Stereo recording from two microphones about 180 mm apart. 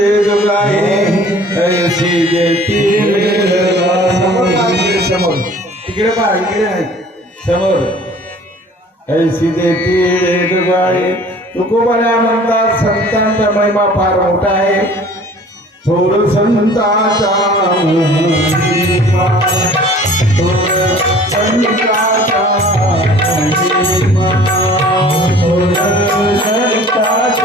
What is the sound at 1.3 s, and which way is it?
Music, 15° right (ahead or behind).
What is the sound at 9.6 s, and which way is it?
Music, 10° left (ahead or behind).